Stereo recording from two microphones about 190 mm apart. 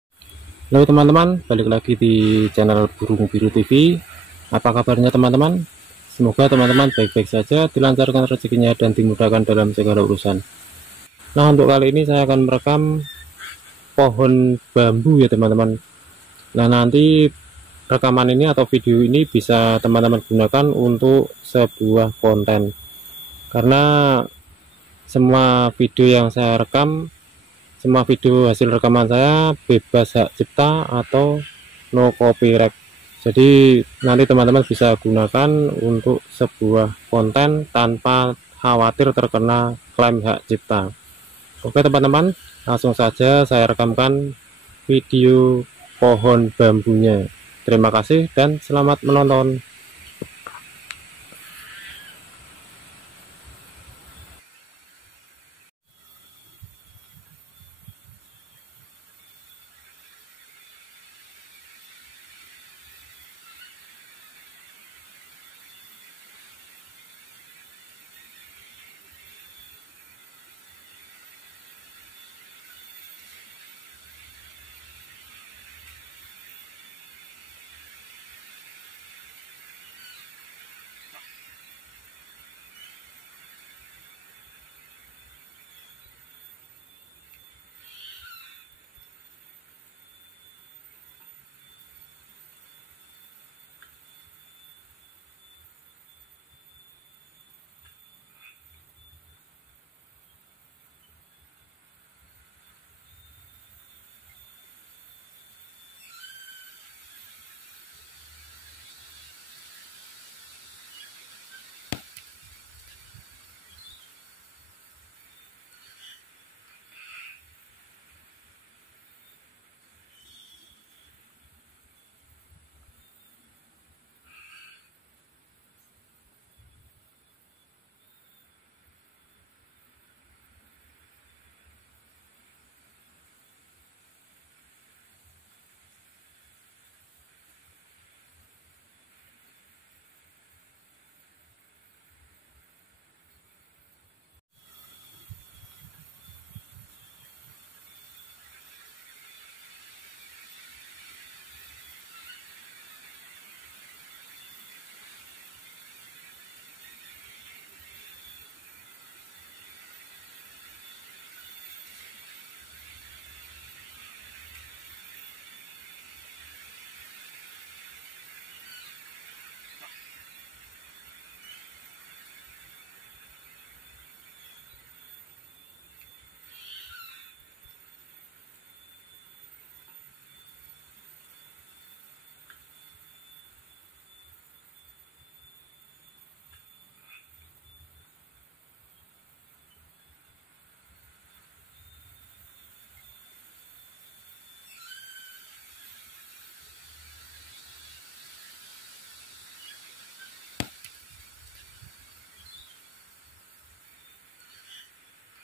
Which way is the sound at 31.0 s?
25° right (ahead or behind).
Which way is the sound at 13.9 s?
35° right (ahead or behind).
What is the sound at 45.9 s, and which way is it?
Speech, 30° right (ahead or behind).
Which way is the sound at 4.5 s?
30° right (ahead or behind).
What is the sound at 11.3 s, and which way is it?
Speech, 35° right (ahead or behind).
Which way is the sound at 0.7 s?
30° right (ahead or behind).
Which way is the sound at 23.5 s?
40° right (ahead or behind).